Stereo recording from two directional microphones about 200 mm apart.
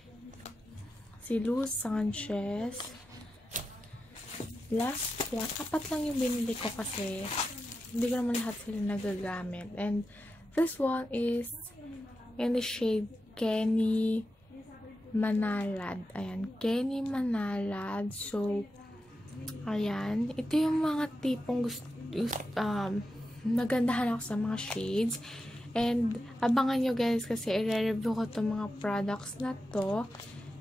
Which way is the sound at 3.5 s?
40° right (ahead or behind).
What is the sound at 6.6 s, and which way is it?
Speech, 25° left (ahead or behind).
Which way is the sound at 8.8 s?
5° left (ahead or behind).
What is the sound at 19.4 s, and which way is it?
A woman's voice, centre (ahead or behind).